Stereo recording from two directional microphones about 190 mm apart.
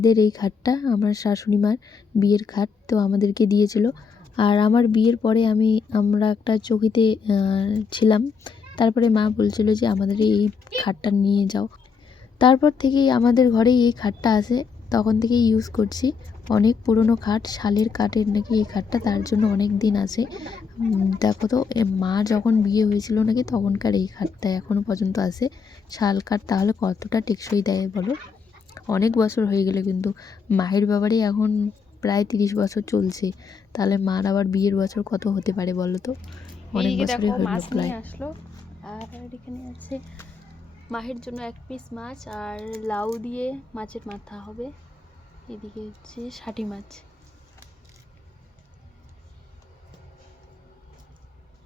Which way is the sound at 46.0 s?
5° left (ahead or behind).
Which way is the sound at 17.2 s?
20° left (ahead or behind).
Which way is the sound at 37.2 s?
25° left (ahead or behind).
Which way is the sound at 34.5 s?
20° left (ahead or behind).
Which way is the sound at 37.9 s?
10° left (ahead or behind).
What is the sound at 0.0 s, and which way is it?
Speech, 20° left (ahead or behind).